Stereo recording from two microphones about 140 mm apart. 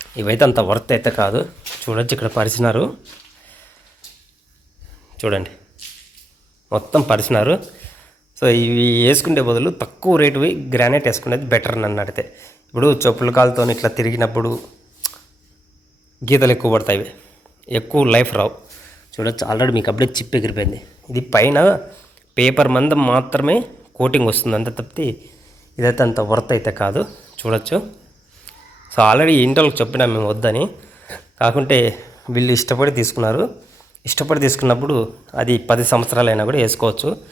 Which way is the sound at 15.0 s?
25° left (ahead or behind).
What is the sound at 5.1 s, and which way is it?
Speech, centre (ahead or behind).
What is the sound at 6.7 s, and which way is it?
A man's voice, 5° left (ahead or behind).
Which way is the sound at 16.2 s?
20° left (ahead or behind).